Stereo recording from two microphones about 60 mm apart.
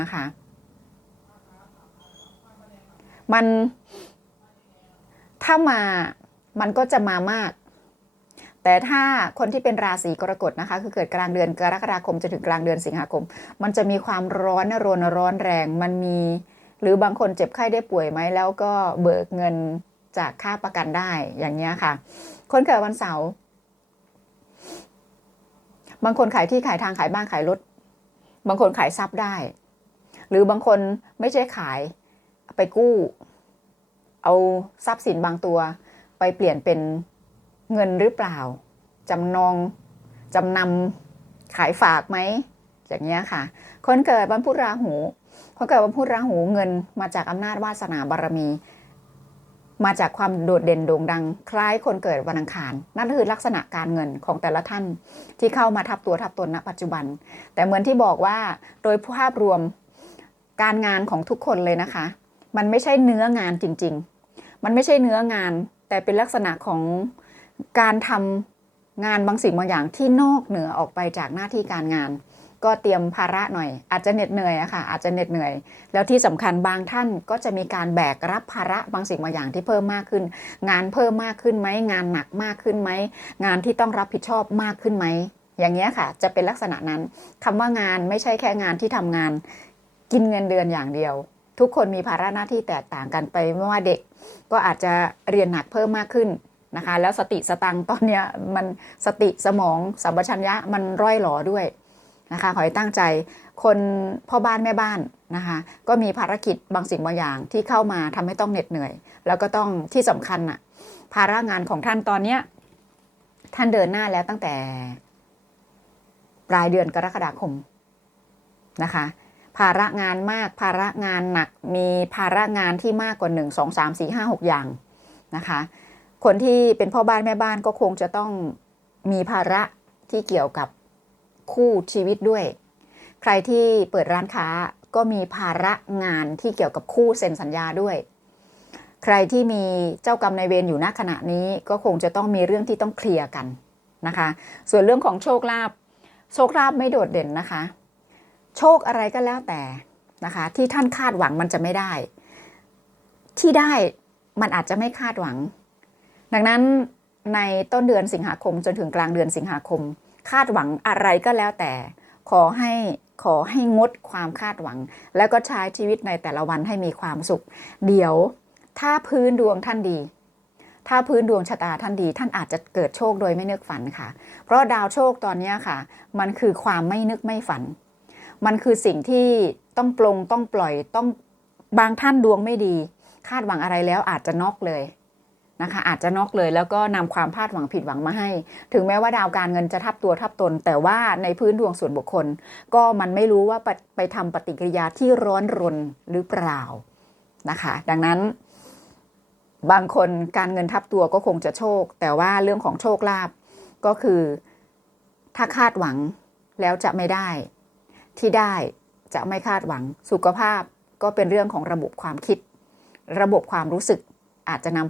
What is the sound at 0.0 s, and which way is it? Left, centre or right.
A woman's voice, left.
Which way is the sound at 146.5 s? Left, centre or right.
Left.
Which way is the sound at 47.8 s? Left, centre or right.
Left.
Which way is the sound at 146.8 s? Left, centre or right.
Left.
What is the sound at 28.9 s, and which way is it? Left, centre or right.
A woman's voice, left.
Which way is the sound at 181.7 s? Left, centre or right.
Left.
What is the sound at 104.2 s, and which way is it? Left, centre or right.
A woman's voice, left.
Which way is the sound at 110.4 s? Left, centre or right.
Left.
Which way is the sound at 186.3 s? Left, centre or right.
Centre.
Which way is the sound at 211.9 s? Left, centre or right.
Left.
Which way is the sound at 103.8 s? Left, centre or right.
Left.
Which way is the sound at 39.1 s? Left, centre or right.
Left.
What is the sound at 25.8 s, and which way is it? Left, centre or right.
A woman's voice, left.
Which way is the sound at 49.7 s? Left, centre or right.
Left.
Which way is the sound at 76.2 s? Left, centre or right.
Centre.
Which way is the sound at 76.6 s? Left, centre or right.
Left.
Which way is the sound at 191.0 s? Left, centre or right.
Left.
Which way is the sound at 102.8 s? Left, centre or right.
Left.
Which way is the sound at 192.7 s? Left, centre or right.
Left.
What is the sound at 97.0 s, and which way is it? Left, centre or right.
A woman's voice, left.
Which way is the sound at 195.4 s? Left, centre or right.
Left.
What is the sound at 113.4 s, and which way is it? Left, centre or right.
A woman's voice, left.